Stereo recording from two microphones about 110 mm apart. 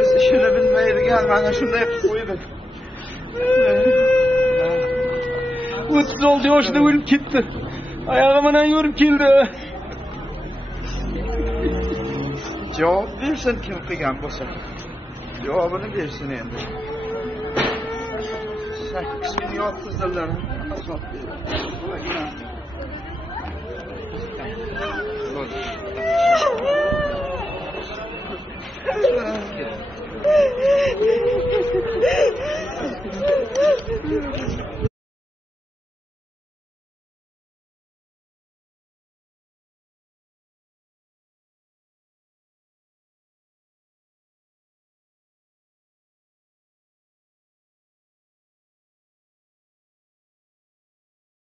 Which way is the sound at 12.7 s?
Centre (ahead or behind).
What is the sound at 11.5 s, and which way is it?
Music, 50° right (ahead or behind).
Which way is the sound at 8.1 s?
15° right (ahead or behind).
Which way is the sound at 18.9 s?
Centre (ahead or behind).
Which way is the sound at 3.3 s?
15° left (ahead or behind).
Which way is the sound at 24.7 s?
Centre (ahead or behind).